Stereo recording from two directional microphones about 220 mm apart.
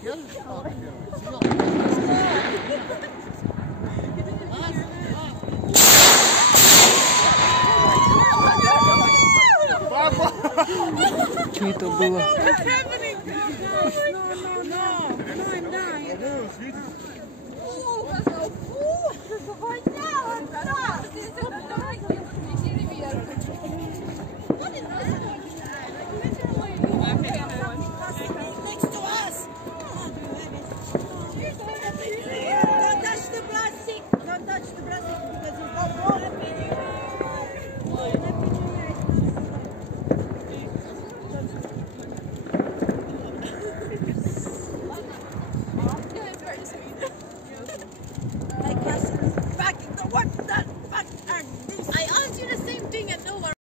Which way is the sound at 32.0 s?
35° right (ahead or behind).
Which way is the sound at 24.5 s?
10° right (ahead or behind).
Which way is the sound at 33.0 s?
50° right (ahead or behind).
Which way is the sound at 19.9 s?
50° right (ahead or behind).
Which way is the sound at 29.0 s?
20° right (ahead or behind).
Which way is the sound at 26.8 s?
55° left (ahead or behind).